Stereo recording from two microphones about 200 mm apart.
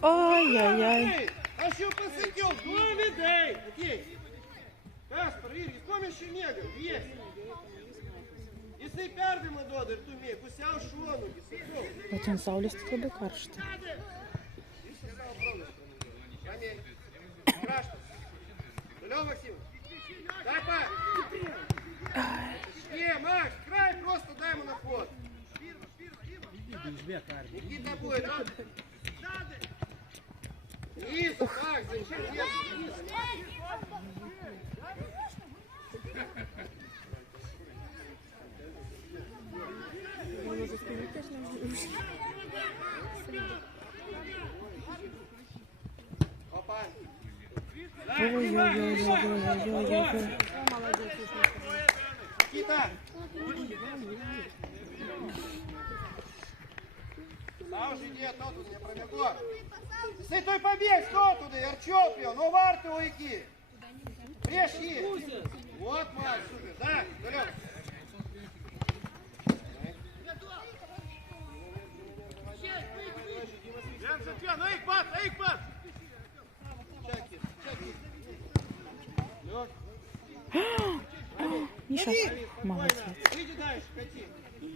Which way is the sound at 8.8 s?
35° left (ahead or behind).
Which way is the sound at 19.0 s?
50° left (ahead or behind).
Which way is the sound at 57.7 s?
20° left (ahead or behind).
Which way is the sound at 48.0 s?
50° left (ahead or behind).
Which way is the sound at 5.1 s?
35° left (ahead or behind).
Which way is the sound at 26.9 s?
60° right (ahead or behind).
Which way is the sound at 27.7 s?
55° left (ahead or behind).